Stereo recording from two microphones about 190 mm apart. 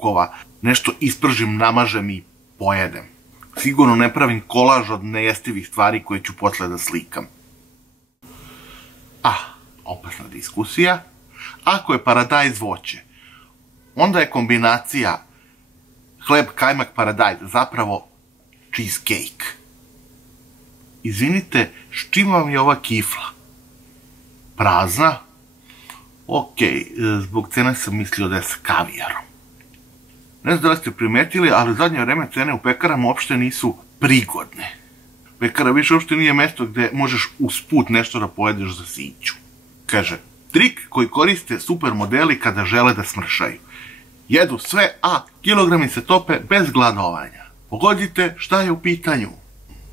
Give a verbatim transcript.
kukova, nešto ispržim, namažem i pojedem. Sigurno ne pravim kolaž od nejestivih stvari koje ću posle da slikam. Ah, opasna diskusija. Ako je paradajz voće, onda je kombinacija hleb, kajmak, paradajz zapravo cheesecake. Izvinite, s čim vam je ova kifla? Prazna? Okej, zbog cene sam mislio da je sa kavijarom. Ne znam da li ste primetili, ali u zadnje vreme cene u pekarama uopšte nisu prigodne. Pekara više uopšte nije mesto gde možeš usput nešto da pojedeš za siću. Kaže, trik koji koriste supermodeli kada žele da smršaju. Jedu sve, a kilogrami se tope bez gladovanja. Pogodite šta je u pitanju.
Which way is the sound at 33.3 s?
5° left (ahead or behind).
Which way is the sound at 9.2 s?
5° left (ahead or behind).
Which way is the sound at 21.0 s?
5° left (ahead or behind).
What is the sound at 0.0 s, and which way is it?
Speech, 5° left (ahead or behind).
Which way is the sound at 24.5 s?
5° left (ahead or behind).